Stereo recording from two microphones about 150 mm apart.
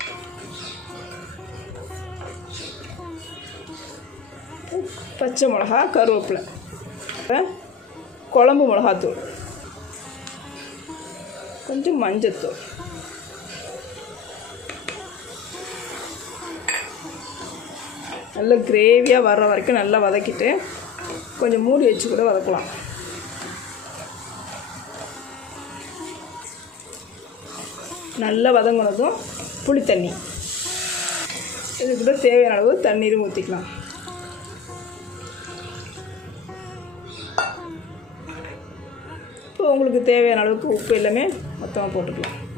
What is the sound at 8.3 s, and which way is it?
Speech, 50° left (ahead or behind).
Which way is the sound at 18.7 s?
70° left (ahead or behind).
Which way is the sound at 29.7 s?
40° left (ahead or behind).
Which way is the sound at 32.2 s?
60° left (ahead or behind).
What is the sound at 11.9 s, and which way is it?
Speech, 50° left (ahead or behind).